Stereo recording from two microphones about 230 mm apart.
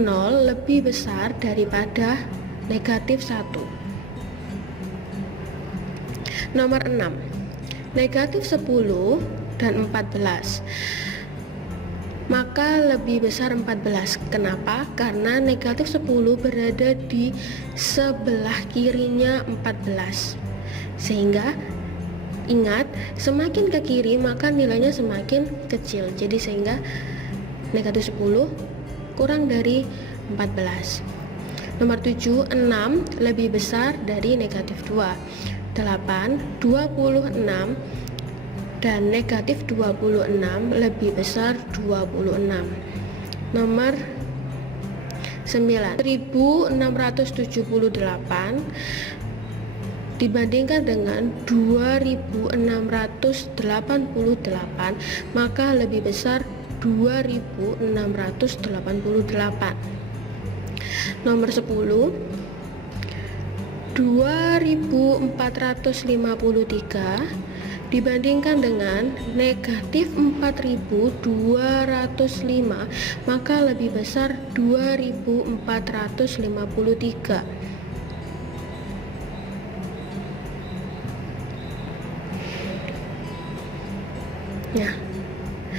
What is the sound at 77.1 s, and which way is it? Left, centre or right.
A woman's voice, right.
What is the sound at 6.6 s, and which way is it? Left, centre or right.
A woman's voice, right.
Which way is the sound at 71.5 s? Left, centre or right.
Right.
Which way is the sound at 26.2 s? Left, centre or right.
Right.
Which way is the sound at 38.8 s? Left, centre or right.
Right.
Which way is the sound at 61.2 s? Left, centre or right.
Right.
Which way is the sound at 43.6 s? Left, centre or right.
Right.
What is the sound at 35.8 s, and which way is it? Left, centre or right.
A woman's voice, right.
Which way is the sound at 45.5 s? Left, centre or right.
Right.